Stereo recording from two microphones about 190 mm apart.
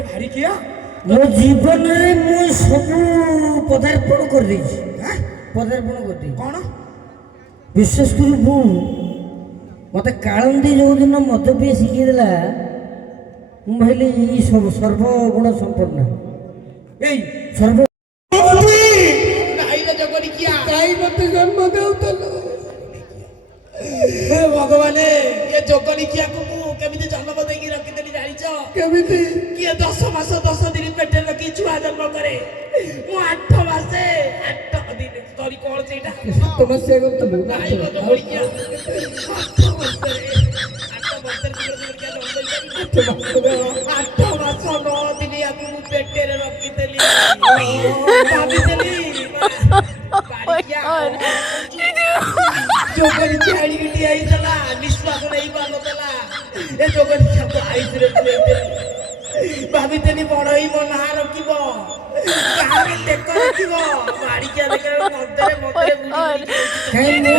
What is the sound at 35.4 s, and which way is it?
Music, 45° right (ahead or behind).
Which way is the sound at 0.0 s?
35° right (ahead or behind).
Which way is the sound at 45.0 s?
40° right (ahead or behind).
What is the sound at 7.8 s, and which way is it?
A man's voice, 45° right (ahead or behind).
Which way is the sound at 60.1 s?
45° right (ahead or behind).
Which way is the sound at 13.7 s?
45° right (ahead or behind).